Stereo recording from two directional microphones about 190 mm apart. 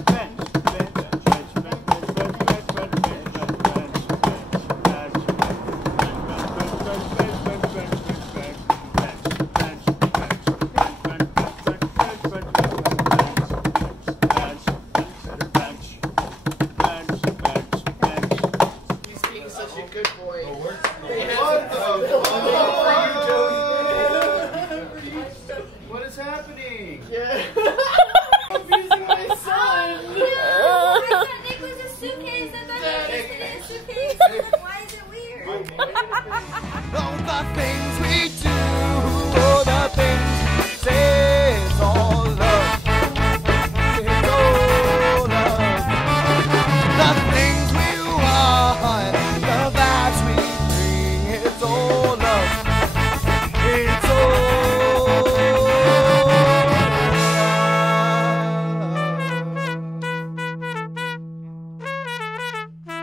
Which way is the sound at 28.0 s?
30° right (ahead or behind).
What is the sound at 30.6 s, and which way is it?
Music, 25° right (ahead or behind).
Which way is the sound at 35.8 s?
15° right (ahead or behind).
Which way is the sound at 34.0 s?
25° right (ahead or behind).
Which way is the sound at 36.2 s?
Centre (ahead or behind).